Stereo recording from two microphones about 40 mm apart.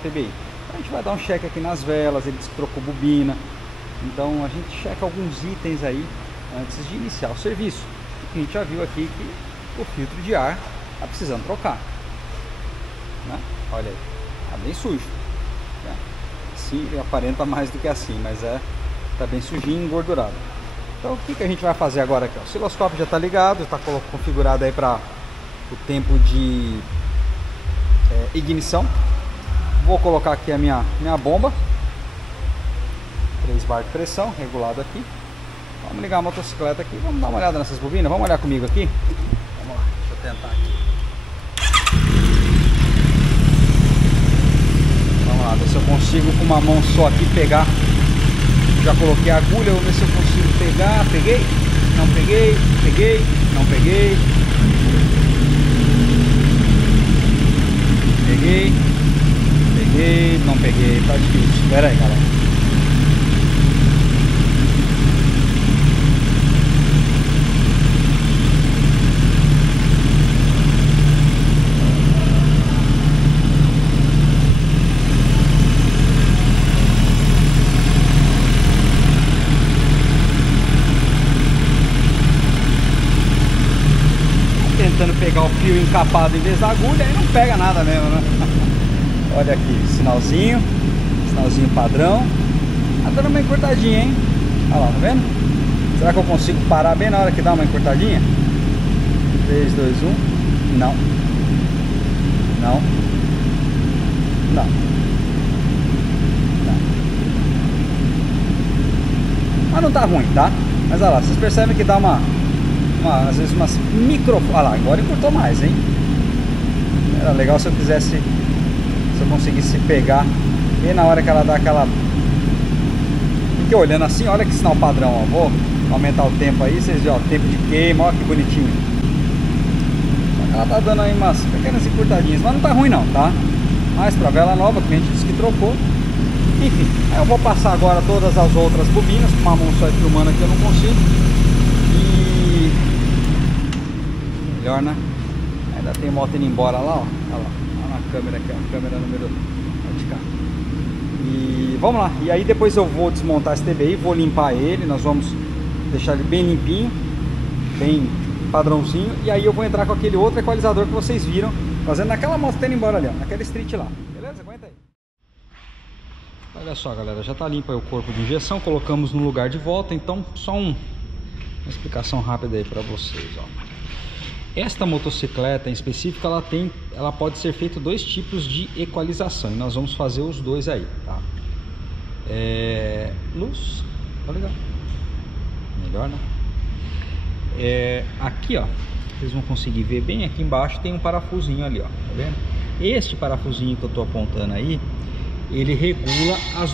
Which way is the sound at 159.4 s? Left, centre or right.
Centre.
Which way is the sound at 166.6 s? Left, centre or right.
Left.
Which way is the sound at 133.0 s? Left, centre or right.
Centre.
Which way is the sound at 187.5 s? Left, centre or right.
Left.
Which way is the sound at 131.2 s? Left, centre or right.
Centre.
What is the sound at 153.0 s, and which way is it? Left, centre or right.
Speech, centre.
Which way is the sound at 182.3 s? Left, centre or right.
Left.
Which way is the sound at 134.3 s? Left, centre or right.
Centre.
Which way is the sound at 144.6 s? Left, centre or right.
Centre.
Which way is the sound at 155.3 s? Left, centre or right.
Centre.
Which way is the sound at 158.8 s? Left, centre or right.
Right.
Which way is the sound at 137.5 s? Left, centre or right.
Centre.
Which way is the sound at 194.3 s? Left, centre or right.
Left.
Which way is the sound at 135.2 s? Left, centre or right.
Centre.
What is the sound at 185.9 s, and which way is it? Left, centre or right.
Speech, left.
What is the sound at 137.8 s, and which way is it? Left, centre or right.
Speech, centre.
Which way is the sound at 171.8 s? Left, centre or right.
Left.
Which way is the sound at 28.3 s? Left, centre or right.
Centre.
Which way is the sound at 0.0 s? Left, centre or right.
Centre.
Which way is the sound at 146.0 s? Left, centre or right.
Right.